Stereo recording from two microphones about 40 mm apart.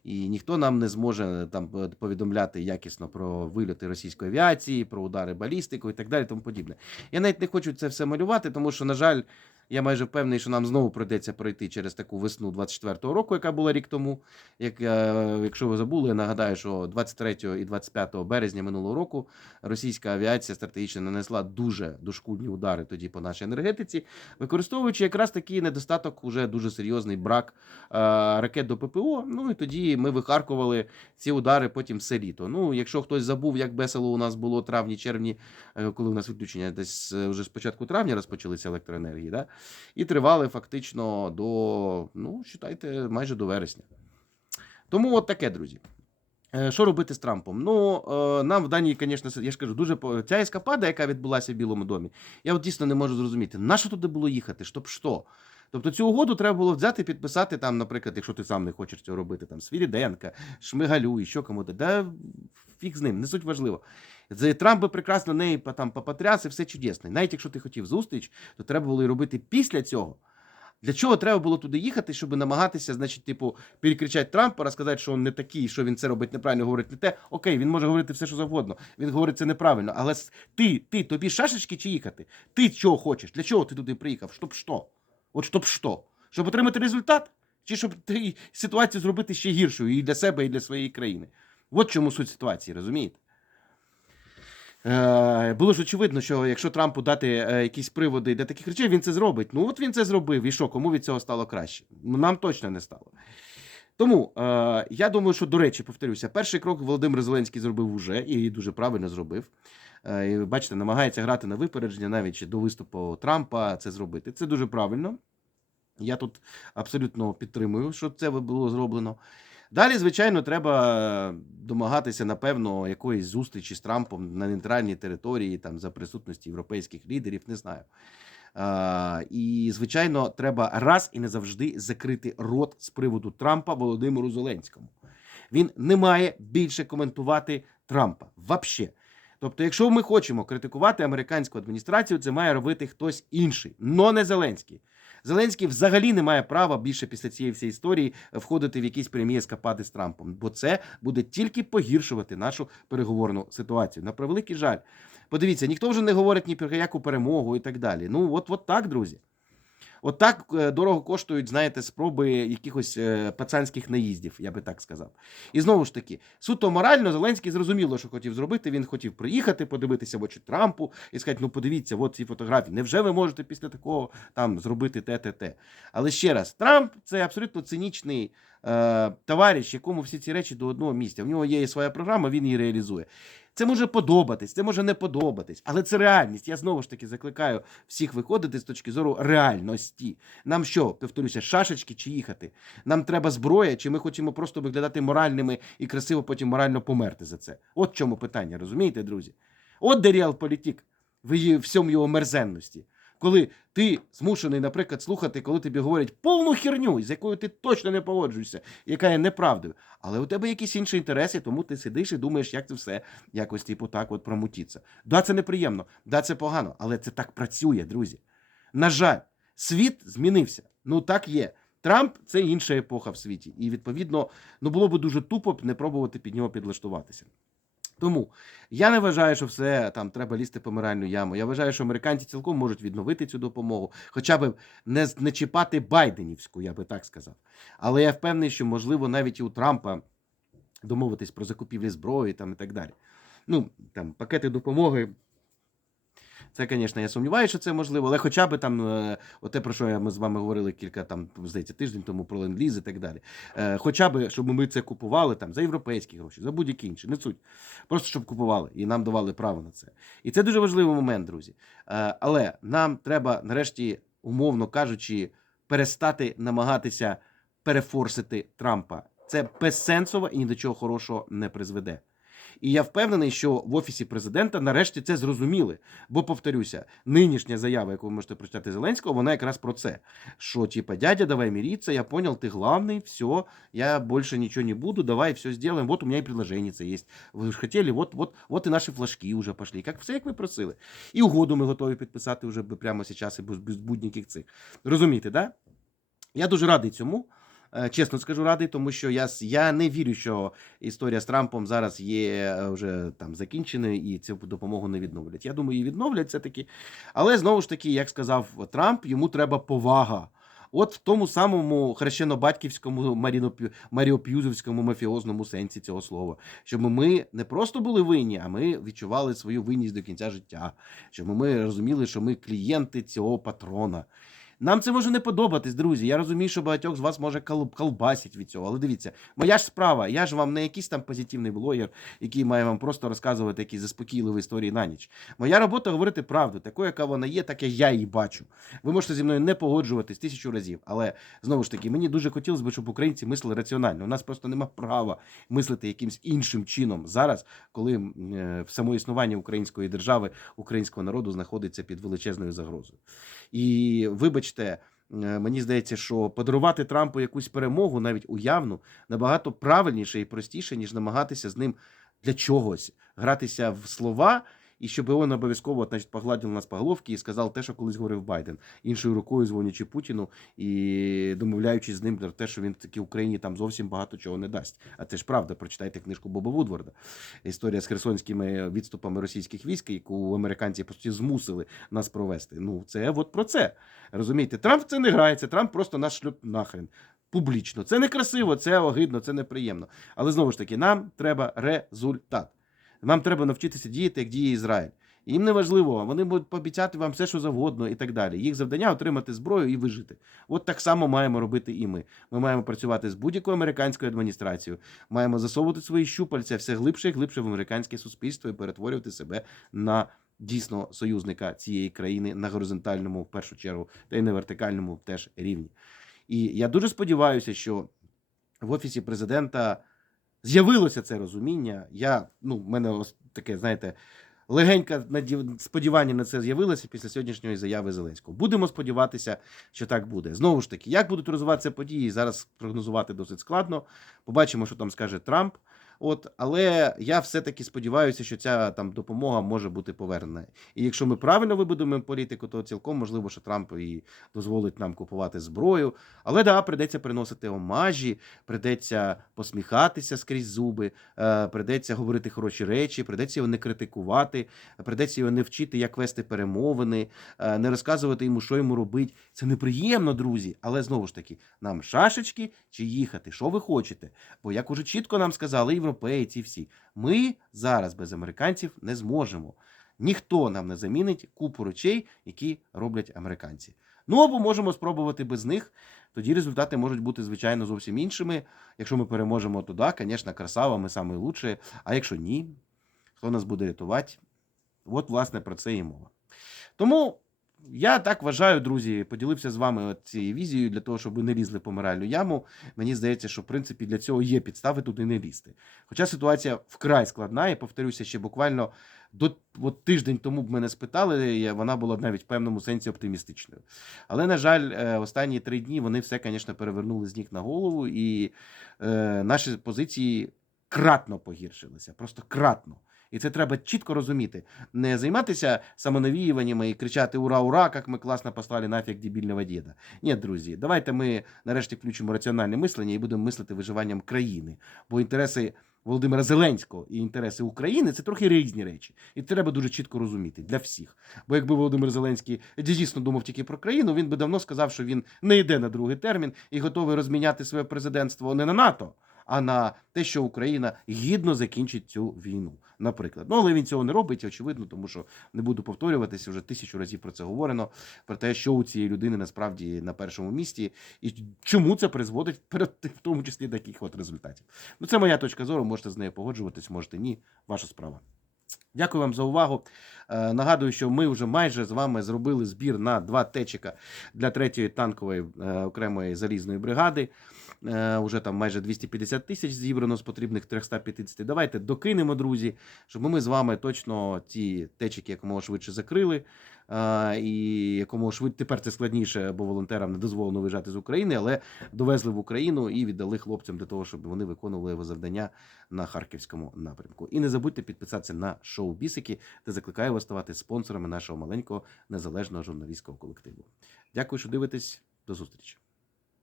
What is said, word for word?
І ніхто нам не зможе там повідомляти якісно про вильоти російської авіації, про удари балістикою і так далі, тому подібне. Я навіть не хочу це все малювати, тому що, на жаль, я майже впевнений, що нам знову прийдеться пройти через таку весну двадцять четвертого року, яка була рік тому. Як, якщо ви забули, я нагадаю, що двадцять третього і двадцять п'ятого березня минулого року російська авіація стратегічно нанесла дуже дошкульні удари тоді по нашій енергетиці, використовуючи якраз такий недостаток, уже дуже серйозний брак е, ракет до ППО. Ну і тоді ми вихаркували ці удари потім все літо. Ну, якщо хтось забув, як весело у нас було травні-червні, коли у нас відключення десь вже з початку травня розпочалися електроенергії, да? І тривали фактично до, ну, вважайте, майже до вересня. Тому от таке, друзі. Що робити з Трампом? Ну, нам в Данії, звісно, я ж кажу, дуже ця ескапада, яка відбулася в Білому домі, я от дійсно не можу зрозуміти, на що туди було їхати, щоб що? Тобто цю угоду треба було взяти, підписати там, наприклад, якщо ти сам не хочеш цього робити, там, Свириденка, Шмигалю і що кому-то, да фіг з ним, не суть важливо. Трамп би прекрасно неї там попотряс і все чудесно. Навіть якщо ти хотів зустріч, то треба було і робити після цього. Для чого треба було туди їхати, щоб намагатися, значить, типу, перекричати Трампа, розказати, що він не такий, що він це робить неправильно, говорить не те. Окей, він може говорити все, що завгодно. Він говорить це неправильно. Але ти, ти, тобі шашечки чи їхати? Ти чого хочеш? Для чого ти туди приїхав? Щоб що? От щоб що? Щоб отримати результат? Чи щоб ти ситуацію зробити ще гіршою і для себе, і для своєї країни? От чому суть ситуації, розумієте? Було ж очевидно, що якщо Трампу дати якісь приводи для таких речей, він це зробить. Ну от він це зробив. І що, кому від цього стало краще? Нам точно не стало. Тому, я думаю, що, до речі, повторюся, перший крок Володимир Зеленський зробив уже, і дуже правильно зробив. І, бачите, намагається грати на випередження, навіть до виступу Трампа це зробити. Це дуже правильно. Я тут абсолютно підтримую, що це було зроблено. Далі, звичайно, треба домагатися, напевно, якоїсь зустрічі з Трампом на нейтральній території, там, за присутності європейських лідерів, не знаю. А, і, звичайно, треба раз і назавжди закрити рот з приводу Трампа Володимиру Зеленському. Він не має більше коментувати Трампа. Вообще. Тобто, якщо ми хочемо критикувати американську адміністрацію, це має робити хтось інший, но не Зеленський. Зеленський взагалі не має права більше після цієї всієї історії входити в якісь прямі ескапади з Трампом, бо це буде тільки погіршувати нашу переговорну ситуацію. На превеликий жаль. Подивіться, ніхто вже не говорить ні про яку перемогу і так далі. Ну, от, от так, друзі. Отак От дорого коштують, знаєте, спроби якихось пацанських наїздів, я би так сказав. І знову ж таки, суто морально Зеленський зрозуміло, що хотів зробити. Він хотів приїхати, подивитися в очі Трампу і сказати, ну подивіться, от ці фотографії. Невже ви можете після такого там зробити те-те-те? Але ще раз, Трамп – це абсолютно цинічний е, товариш, якому всі ці речі до одного місця. В нього є своя програма, він її реалізує. Це може подобатись, це може не подобатись, але це реальність. Я знову ж таки закликаю всіх виходити з точки зору реальності. Нам що, повторюся, шашечки чи їхати? Нам треба зброя, чи ми хочемо просто виглядати моральними і красиво потім морально померти за це? От в чому питання, розумієте, друзі? От де реалполітик в всьому його мерзенності. Коли ти змушений, наприклад, слухати, коли тобі говорять повну херню, з якою ти точно не погоджуєшся, яка є неправдою. Але у тебе якісь інші інтереси, тому ти сидиш і думаєш, як це все якось типу так от промутиться. Да, це неприємно, да, це погано, але це так працює, друзі. На жаль, світ змінився. Ну так є. Трамп – це інша епоха в світі. І, відповідно, ну було б дуже тупо не пробувати під нього підлаштуватися. Тому я не вважаю, що все там треба лізти по моральну яму. Я вважаю, що американці цілком можуть відновити цю допомогу, хоча б не, не чіпати байденівську, я би так сказав. Але я впевнений, що можливо навіть і у Трампа домовитись про закупівлі зброї там і так далі. Ну, там пакети допомоги. Це, звісно, я сумніваюся, що це можливо, але хоча б там, оте, про що ми з вами говорили кілька, там, здається, тиждень тому, про ленд-ліз і так далі. Хоча б, щоб ми це купували там за європейські гроші, за будь-які інші, не суть. Просто, щоб купували і нам давали право на це. І це дуже важливий момент, друзі. Але нам треба, нарешті, умовно кажучи, перестати намагатися перефорсити Трампа. Це безсенсово і ні до чого хорошого не призведе. І я впевнений, що в Офісі Президента нарешті це зрозуміли. Бо, повторюся, нинішня заява, яку ви можете прочитати Зеленського, вона якраз про це. Що, типа, дядя, давай мириться, я понял, ты главный, все, я больше ничего не буду, давай все сделаем, вот у меня и предложение есть. Ви ж хотіли, вот, вот, вот і наші флажки вже пошли. Як, все, як ви просили. І угоду ми готові підписати вже прямо зараз і без, без будь-яких цих. Розумієте, да? Я дуже радий цьому. Чесно скажу, радий, тому що я, я не вірю, що історія з Трампом зараз є вже там закінченою і цю допомогу не відновлять. Я думаю, її відновлять все-таки. Але, знову ж таки, як сказав Трамп, йому треба повага. От в тому самому хрещенобатьківському, маріоп'юзовському мафіозному сенсі цього слова. Щоб ми не просто були винні, а ми відчували свою винність до кінця життя. Щоб ми розуміли, що ми клієнти цього патрона. Нам це може не подобатись, друзі. Я розумію, що багатьох з вас може колбасить від цього. Але дивіться, моя ж справа. Я ж вам не якийсь там позитивний блогер, який має вам просто розказувати якісь заспокійливі історії на ніч. Моя робота — говорити правду. Такою, яка вона є, так як я її бачу. Ви можете зі мною не погоджуватись тисячу разів. Але, знову ж таки, мені дуже хотілося б, щоб українці мислили раціонально. У нас просто нема права мислити якимсь іншим чином зараз, коли е, само існування української держави, українського народу знаходиться під величезною загрозою. І, вибачте, мені здається, що подарувати Трампу якусь перемогу, навіть уявну, набагато правильніше і простіше, ніж намагатися з ним для чогось гратися в слова, і щоб він обов'язково, значить, погладив нас по головці і сказав те, що колись говорив Байден, іншою рукою дзвонячи Путіну і домовляючись з ним про те, що він таки Україні там зовсім багато чого не дасть. А це ж правда, прочитайте книжку Боба Вудворда. Історія з херсонськими відступами російських військ, яку американці просто змусили нас провести. Ну, це от про це. Розумієте, Трамп це не грається, Трамп просто нас шлюб нахрен. Публічно. Це некрасиво, це огидно, це неприємно. Але знову ж таки, нам треба результат. Нам треба навчитися діяти, як діє Ізраїль. І їм не важливо, вони будуть пообіцяти вам все, що завгодно і так далі. Їх завдання — отримати зброю і вижити. От так само маємо робити і ми. Ми маємо працювати з будь-якою американською адміністрацією. Маємо засовувати свої щупальця все глибше і глибше в американське суспільство і перетворювати себе на дійсно союзника цієї країни на горизонтальному, в першу чергу, та й на вертикальному теж рівні. І я дуже сподіваюся, що в Офісі Президента з'явилося це розуміння. Я, ну, в мене ось таке, знаєте, легеньке сподівання на це з'явилося після сьогоднішньої заяви Зеленського. Будемо сподіватися, що так буде. Знову ж таки, як будуть розвиватися події, зараз прогнозувати досить складно. Побачимо, що там скаже Трамп. От, але я все-таки сподіваюся, що ця там допомога може бути повернена. І якщо ми правильно вибудуємо політику, то цілком можливо, що Трамп і дозволить нам купувати зброю. Але да, прийдеться приносити омажі, прийдеться посміхатися скрізь зуби, прийдеться говорити хороші речі, прийдеться його не критикувати, прийдеться його не вчити, як вести перемовини, не розказувати йому, що йому робити. Це неприємно, друзі, але знову ж таки, нам шашечки чи їхати, що ви хочете? Бо як уже чітко нам сказали європейці всі, ми зараз без американців не зможемо. Ніхто нам не замінить купу речей, які роблять американці. Ну, або можемо спробувати без них, тоді результати можуть бути, звичайно, зовсім іншими. Якщо ми переможемо, то да, звісно, красава, ми самі лучші. А якщо ні, хто нас буде рятувати? От, власне, про це і мова. Тому я так вважаю, друзі, поділився з вами цією візією для того, щоб ви не лізли по моральну яму. Мені здається, що, в принципі, для цього є підстави туди не лізти. Хоча ситуація вкрай складна, і, повторюся, ще буквально до от, тиждень тому б мене спитали, вона була навіть в певному сенсі оптимістичною. Але, на жаль, останні три дні вони все, звісно, перевернули з ніг на голову, і е, наші позиції кратно погіршилися, просто кратно. І це треба чітко розуміти. Не займатися самонавіюваннями і кричати «Ура, ура, як ми класно послали нафіг дебільного діда». Ні, друзі, давайте ми нарешті включимо раціональне мислення і будемо мислити виживанням країни. Бо інтереси Володимира Зеленського і інтереси України – це трохи різні речі. І це треба дуже чітко розуміти для всіх. Бо якби Володимир Зеленський дійсно думав тільки про країну, він би давно сказав, що він не йде на другий термін і готовий розміняти своє президентство не на НАТО, а на те, що Україна гідно закінчить цю війну, наприклад. Ну, але він цього не робить, очевидно, тому що не буду повторюватися, вже тисячу разів про це говорено, про те, що у цієї людини насправді на першому місці, і чому це призводить, в тому числі, до таких от результатів. Ну, це моя точка зору, можете з нею погоджуватись, можете ні, ваша справа. Дякую вам за увагу. Е, нагадую, що ми вже майже з вами зробили збір на два течика для третьої танкової е, окремої залізної бригади. Е, уже там майже двісті п'ятдесят тисяч зібрано з потрібних триста п'ятдесят. Давайте докинемо, друзі, щоб ми з вами точно ці течики якомога швидше закрили. Е, і якомога швидше, тепер це складніше, бо волонтерам не дозволено виїжджати з України, але довезли в Україну і віддали хлопцям для того, щоб вони виконували його завдання на Харківському напрямку. І не забудьте підписатися на шоу «Бісики», де закликаю вас ставати спонсорами нашого маленького незалежного журналістського колективу. Дякую, що дивитесь. До зустрічі.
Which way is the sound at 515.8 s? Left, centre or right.
Left.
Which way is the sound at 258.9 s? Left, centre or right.
Centre.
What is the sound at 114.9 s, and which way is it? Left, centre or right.
Speech, left.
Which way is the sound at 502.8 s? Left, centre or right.
Left.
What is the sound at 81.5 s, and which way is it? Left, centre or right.
Speech, left.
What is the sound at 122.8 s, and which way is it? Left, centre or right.
Speech, left.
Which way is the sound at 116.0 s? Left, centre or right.
Centre.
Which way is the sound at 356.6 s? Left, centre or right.
Left.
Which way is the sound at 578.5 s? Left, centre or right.
Left.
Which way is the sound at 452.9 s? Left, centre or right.
Centre.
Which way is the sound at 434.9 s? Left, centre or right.
Left.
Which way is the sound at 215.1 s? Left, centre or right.
Left.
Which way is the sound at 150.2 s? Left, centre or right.
Centre.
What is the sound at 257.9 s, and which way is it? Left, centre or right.
Speech, left.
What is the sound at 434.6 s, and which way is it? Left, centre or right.
Speech, left.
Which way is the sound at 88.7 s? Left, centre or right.
Left.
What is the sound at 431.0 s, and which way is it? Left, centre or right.
Speech, left.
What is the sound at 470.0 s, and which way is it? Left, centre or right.
Speech, left.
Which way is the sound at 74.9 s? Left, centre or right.
Left.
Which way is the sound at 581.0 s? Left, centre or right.
Centre.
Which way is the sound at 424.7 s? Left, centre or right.
Left.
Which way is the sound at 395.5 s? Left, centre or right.
Left.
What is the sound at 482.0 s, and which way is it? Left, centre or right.
Speech, left.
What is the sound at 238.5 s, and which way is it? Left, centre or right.
Speech, left.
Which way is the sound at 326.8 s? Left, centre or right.
Centre.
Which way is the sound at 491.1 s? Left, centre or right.
Left.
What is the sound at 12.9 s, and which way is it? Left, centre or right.
Speech, left.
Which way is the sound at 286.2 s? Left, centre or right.
Left.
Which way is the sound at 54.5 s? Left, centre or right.
Centre.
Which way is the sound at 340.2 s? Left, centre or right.
Centre.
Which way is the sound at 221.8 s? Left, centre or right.
Left.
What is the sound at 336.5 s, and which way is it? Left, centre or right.
Speech, left.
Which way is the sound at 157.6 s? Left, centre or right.
Centre.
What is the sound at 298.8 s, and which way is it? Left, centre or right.
Speech, centre.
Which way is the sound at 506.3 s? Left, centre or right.
Centre.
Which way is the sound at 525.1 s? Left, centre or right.
Left.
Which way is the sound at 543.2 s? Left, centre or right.
Left.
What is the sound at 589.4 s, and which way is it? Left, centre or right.
Speech, left.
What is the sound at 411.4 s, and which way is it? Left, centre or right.
Speech, left.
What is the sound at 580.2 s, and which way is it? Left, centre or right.
Speech, left.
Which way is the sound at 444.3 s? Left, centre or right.
Left.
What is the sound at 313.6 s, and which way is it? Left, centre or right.
Speech, centre.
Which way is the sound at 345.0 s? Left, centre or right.
Left.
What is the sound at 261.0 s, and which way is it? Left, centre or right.
Speech, centre.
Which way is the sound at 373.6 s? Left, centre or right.
Left.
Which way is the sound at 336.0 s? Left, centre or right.
Left.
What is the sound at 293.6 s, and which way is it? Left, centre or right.
Speech, left.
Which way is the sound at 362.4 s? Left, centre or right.
Left.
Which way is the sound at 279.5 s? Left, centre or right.
Left.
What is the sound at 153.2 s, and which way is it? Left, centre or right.
Speech, left.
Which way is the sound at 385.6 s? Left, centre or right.
Centre.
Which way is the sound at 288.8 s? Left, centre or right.
Left.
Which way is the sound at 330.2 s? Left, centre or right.
Centre.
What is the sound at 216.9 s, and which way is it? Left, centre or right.
Speech, left.